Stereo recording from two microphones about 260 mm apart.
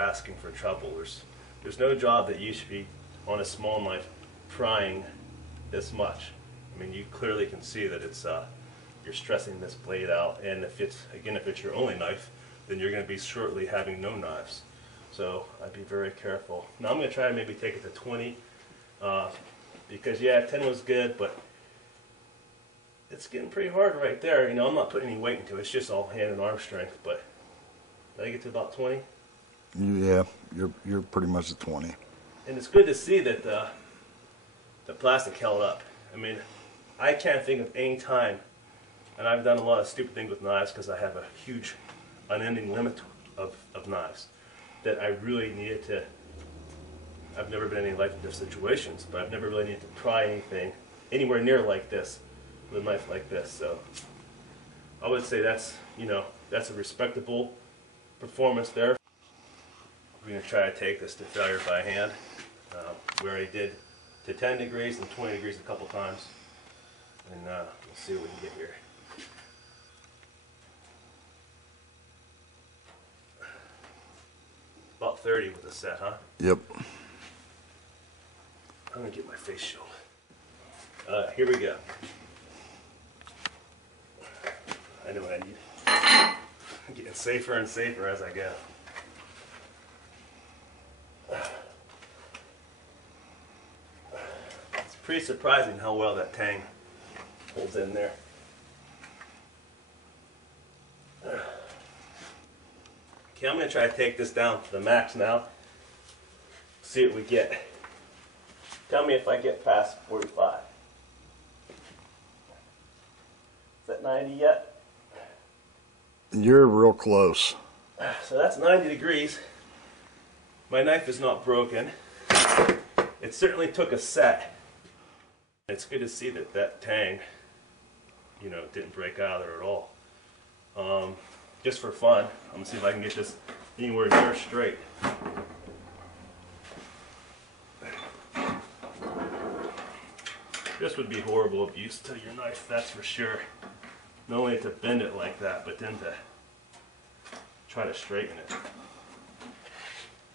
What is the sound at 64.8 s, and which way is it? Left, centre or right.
Speech, centre.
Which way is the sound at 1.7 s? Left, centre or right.
Centre.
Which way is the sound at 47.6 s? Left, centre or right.
Centre.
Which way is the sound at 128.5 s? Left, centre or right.
Centre.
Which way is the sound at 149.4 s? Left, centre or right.
Centre.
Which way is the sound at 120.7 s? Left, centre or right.
Centre.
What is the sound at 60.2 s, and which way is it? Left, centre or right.
Speech, centre.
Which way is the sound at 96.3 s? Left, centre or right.
Centre.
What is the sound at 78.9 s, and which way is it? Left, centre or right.
Speech, centre.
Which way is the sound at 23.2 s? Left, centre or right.
Centre.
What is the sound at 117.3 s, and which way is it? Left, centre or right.
Speech, centre.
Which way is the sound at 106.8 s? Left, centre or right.
Centre.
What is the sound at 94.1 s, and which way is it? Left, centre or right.
Tick-tock, centre.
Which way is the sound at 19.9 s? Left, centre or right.
Centre.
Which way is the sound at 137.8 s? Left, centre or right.
Centre.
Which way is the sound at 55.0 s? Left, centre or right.
Centre.